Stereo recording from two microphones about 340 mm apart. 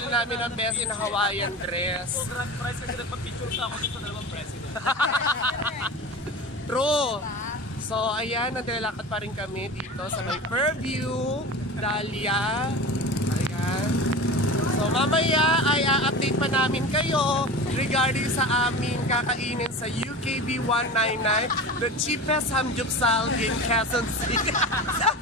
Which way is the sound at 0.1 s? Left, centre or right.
Centre.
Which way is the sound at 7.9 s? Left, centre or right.
Centre.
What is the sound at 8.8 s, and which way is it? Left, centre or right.
Speech, centre.